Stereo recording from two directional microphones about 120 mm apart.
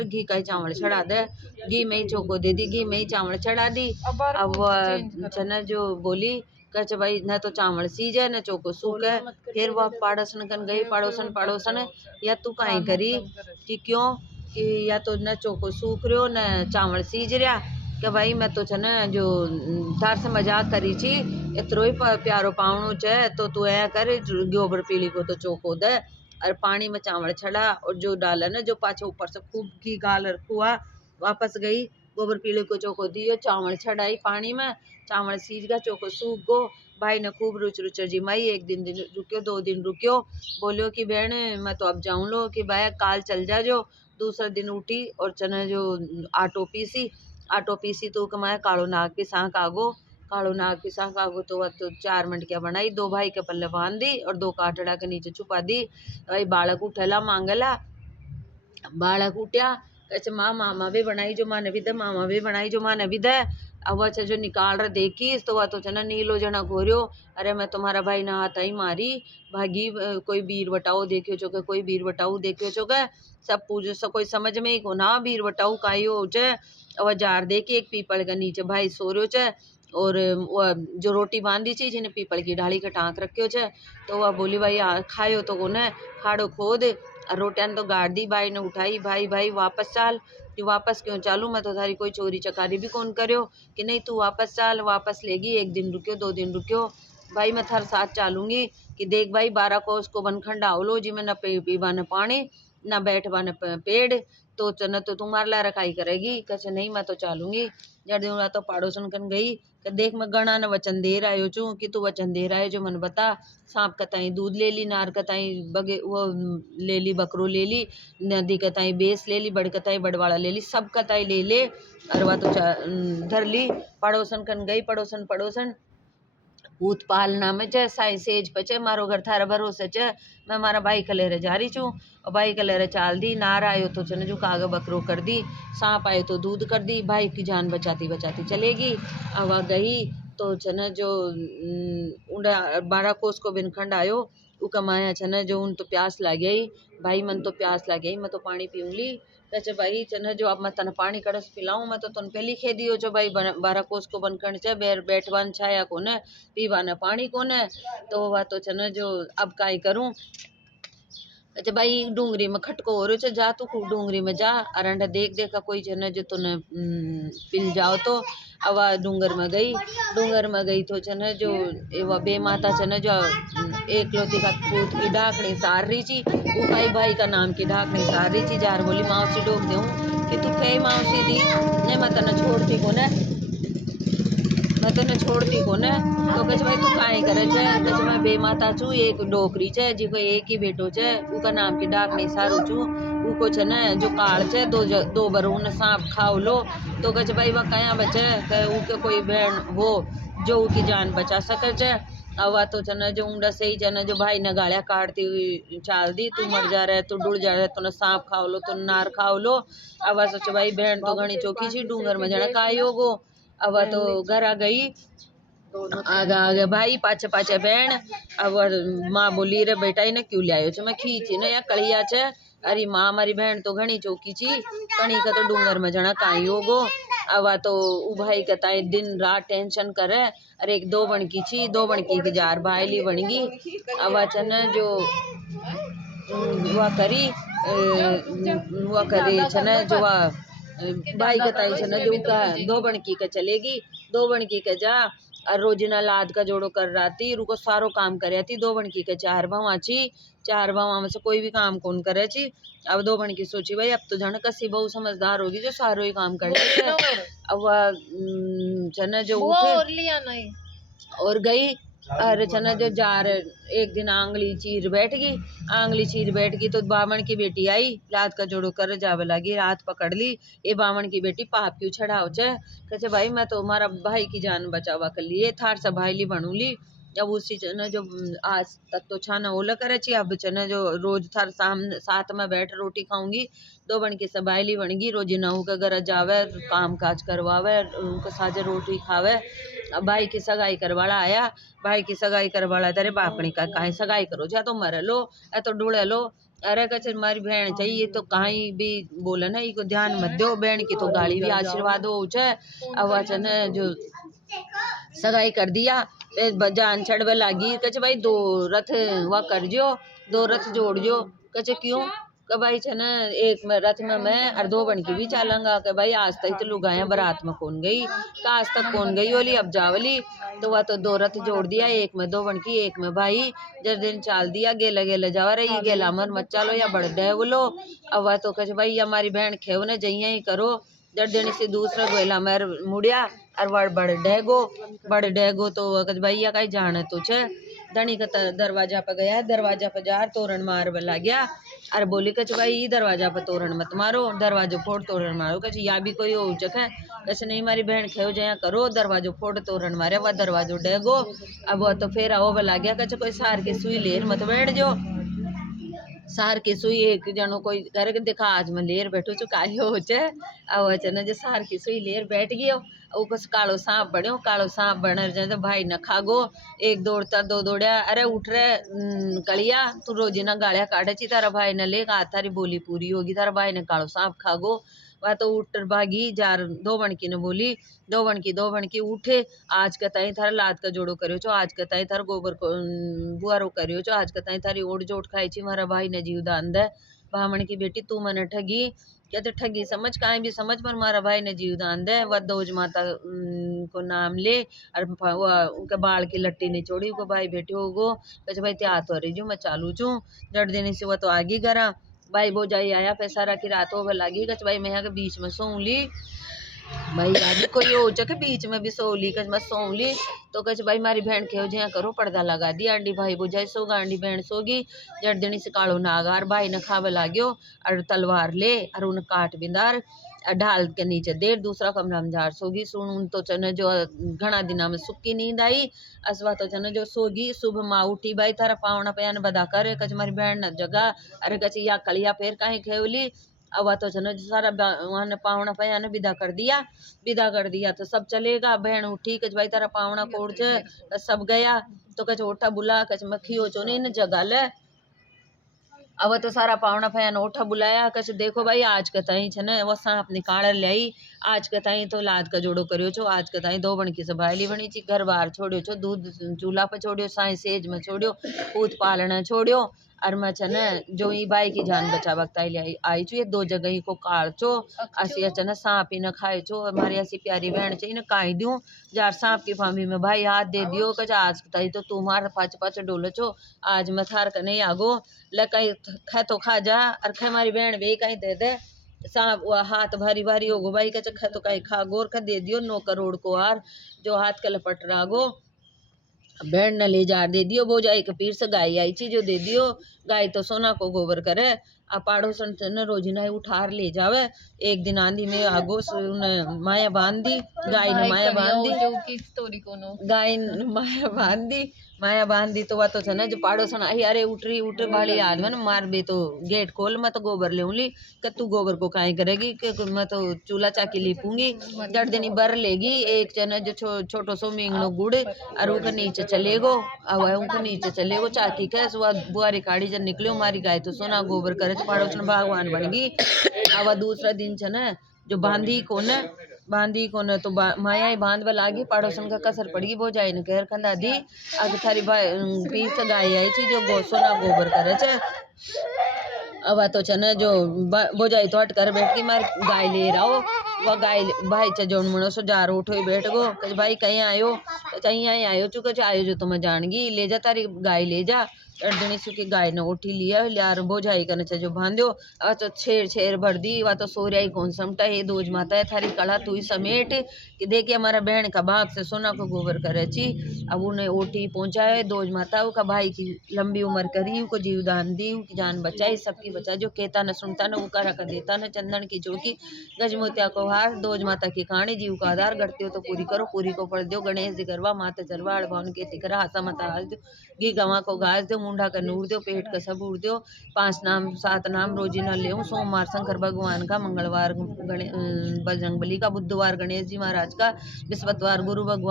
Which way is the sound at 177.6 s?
30° right (ahead or behind).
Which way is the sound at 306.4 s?
35° right (ahead or behind).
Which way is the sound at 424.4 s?
40° right (ahead or behind).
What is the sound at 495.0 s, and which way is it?
Speech, 40° right (ahead or behind).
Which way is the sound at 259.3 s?
50° right (ahead or behind).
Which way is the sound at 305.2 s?
35° right (ahead or behind).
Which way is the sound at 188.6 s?
45° right (ahead or behind).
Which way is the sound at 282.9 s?
40° right (ahead or behind).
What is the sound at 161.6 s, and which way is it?
Speech, 45° right (ahead or behind).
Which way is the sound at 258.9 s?
40° right (ahead or behind).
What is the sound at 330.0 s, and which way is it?
Speech, 35° right (ahead or behind).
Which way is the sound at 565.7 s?
45° right (ahead or behind).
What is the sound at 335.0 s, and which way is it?
Speech, 35° right (ahead or behind).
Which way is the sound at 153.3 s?
50° right (ahead or behind).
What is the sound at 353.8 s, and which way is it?
A woman's voice, 50° right (ahead or behind).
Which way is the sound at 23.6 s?
20° right (ahead or behind).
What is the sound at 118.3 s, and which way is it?
A woman's voice, 50° right (ahead or behind).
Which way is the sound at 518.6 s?
40° right (ahead or behind).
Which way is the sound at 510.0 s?
65° right (ahead or behind).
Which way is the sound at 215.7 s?
30° right (ahead or behind).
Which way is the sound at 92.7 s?
20° right (ahead or behind).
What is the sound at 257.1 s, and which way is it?
Speech, 40° right (ahead or behind).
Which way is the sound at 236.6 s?
50° right (ahead or behind).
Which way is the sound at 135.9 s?
45° right (ahead or behind).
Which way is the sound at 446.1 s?
20° right (ahead or behind).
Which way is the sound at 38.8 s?
30° right (ahead or behind).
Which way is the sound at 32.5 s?
30° right (ahead or behind).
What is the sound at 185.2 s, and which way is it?
Speech, 25° right (ahead or behind).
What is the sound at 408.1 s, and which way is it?
Speech, 25° right (ahead or behind).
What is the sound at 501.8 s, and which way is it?
Speech, 35° right (ahead or behind).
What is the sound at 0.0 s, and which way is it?
Speech, 30° right (ahead or behind).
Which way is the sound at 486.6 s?
45° right (ahead or behind).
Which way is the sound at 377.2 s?
40° right (ahead or behind).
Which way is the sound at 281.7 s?
45° right (ahead or behind).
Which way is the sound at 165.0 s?
45° right (ahead or behind).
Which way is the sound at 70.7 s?
35° right (ahead or behind).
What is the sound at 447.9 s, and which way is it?
A woman's voice, 50° right (ahead or behind).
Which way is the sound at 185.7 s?
45° right (ahead or behind).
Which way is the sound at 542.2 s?
40° right (ahead or behind).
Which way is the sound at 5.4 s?
25° right (ahead or behind).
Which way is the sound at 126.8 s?
20° right (ahead or behind).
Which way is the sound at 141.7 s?
50° right (ahead or behind).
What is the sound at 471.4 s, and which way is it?
Speech, 35° right (ahead or behind).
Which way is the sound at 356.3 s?
40° right (ahead or behind).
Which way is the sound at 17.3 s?
15° right (ahead or behind).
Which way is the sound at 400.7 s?
35° right (ahead or behind).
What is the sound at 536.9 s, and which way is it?
A man's voice, 45° right (ahead or behind).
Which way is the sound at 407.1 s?
30° right (ahead or behind).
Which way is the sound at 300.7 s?
35° right (ahead or behind).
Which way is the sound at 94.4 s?
25° right (ahead or behind).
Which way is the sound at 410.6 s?
35° right (ahead or behind).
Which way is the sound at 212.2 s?
40° right (ahead or behind).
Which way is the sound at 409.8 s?
35° right (ahead or behind).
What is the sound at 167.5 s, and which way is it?
A man's voice, 45° right (ahead or behind).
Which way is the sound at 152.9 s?
35° right (ahead or behind).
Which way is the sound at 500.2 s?
50° right (ahead or behind).